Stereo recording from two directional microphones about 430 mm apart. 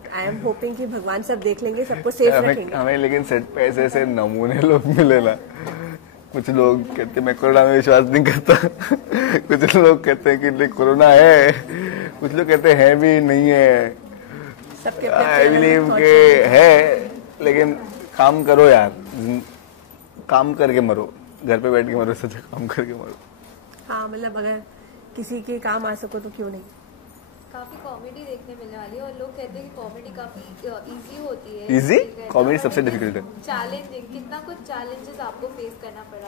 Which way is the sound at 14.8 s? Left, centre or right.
Right.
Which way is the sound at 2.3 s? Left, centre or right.
Left.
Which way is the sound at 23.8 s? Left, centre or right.
Right.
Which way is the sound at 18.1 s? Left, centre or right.
Left.